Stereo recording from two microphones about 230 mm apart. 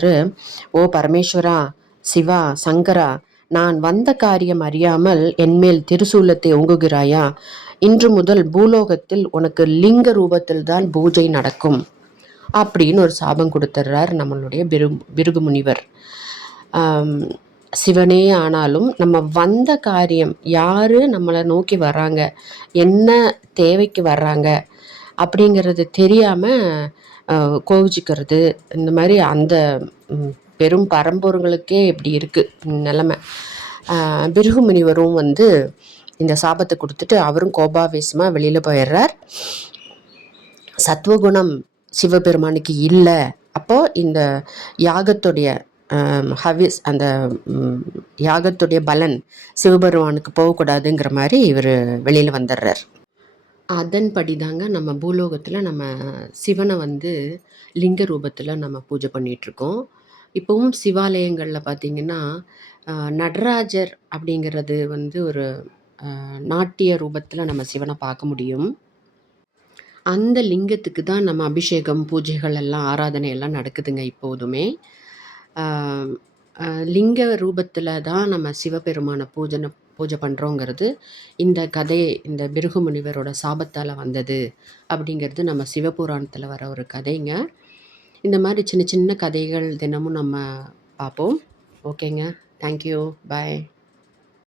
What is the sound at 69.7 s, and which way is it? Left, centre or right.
A woman's voice, centre.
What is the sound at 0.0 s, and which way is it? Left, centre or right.
Speech, right.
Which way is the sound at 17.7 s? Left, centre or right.
Right.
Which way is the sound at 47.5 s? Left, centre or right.
Centre.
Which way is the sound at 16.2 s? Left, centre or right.
Centre.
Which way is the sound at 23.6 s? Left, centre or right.
Right.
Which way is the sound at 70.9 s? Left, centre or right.
Centre.